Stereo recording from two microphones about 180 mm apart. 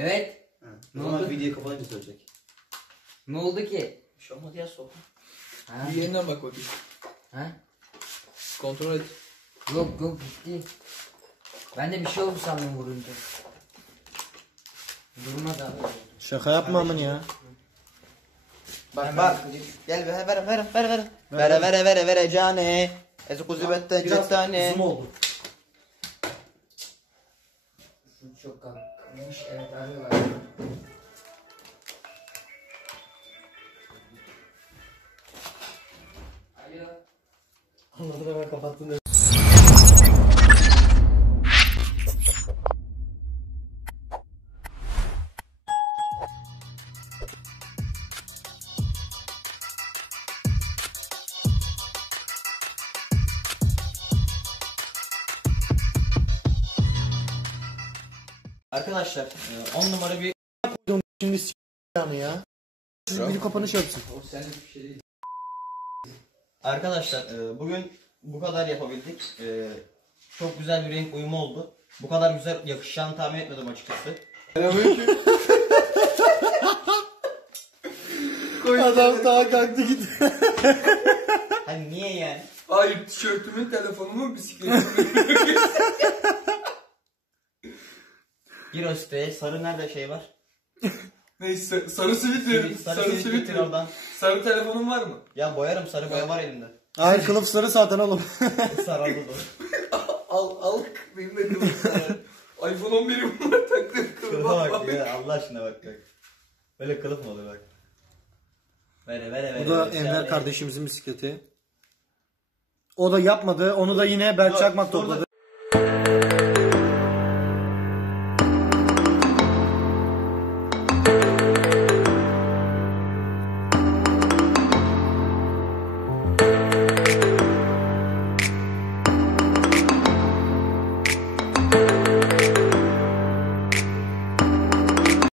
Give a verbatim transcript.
Evet. Ha. Ne oldu? Videoyu kapatınca söyleyecek. Ne oldu ki? Bir şey olmadı ya, sok. Bir yeniden bak bakayım. Ha? Kontrol et. Yok yok gitti. Ben de bir şey oldu sandım vurunca. Durmadı abi. Şaka yapma amın ya. Bak hemen bak. Gel ver ver ver ver ver. Ver ver ver ver cane. Ez kuzibette cestane. Zoom oldu. Şu çok kalkmış. Evet arıyorlar. Alo. Anladım, hemen kapattın. Arkadaşlar on numara bir şimdi s***yanı ya. Siz bir kapanış yapsın. O senin bir şey değil. Arkadaşlar bugün bu kadar yapabildik. Çok güzel bir renk uyumu oldu. Bu kadar güzel yakışacağını tahmin etmedim açıkçası. Adam daha kalktı gitti. Hani niye yani? Hayır, tişörtümün, telefonumun, bisikletimi. Gir o siteye. Sarı nerede şey var? Neyse, sarı sivit sarı, sarı sivit oradan. Sarı telefonun var mı? Ya boyarım, sarı boya var elimde. Hayır, kılıf sarı zaten oğlum. Sarardı da. Al al benim de kılıf sarı. iPhone on biri bunlar taktım kılıfa bak ya, Allah aşkına bak bak. Böyle kılıf mı olur bak. Vere vere vere. Bu da Enver kardeşimizin bisikleti. O da yapmadı, onu da yine Berk Çakmak topladı.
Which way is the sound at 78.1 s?
25° right (ahead or behind).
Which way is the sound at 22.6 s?
5° left (ahead or behind).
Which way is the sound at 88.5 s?
10° right (ahead or behind).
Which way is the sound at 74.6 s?
30° right (ahead or behind).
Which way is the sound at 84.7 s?
15° right (ahead or behind).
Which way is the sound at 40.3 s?
Centre (ahead or behind).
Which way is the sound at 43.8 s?
Centre (ahead or behind).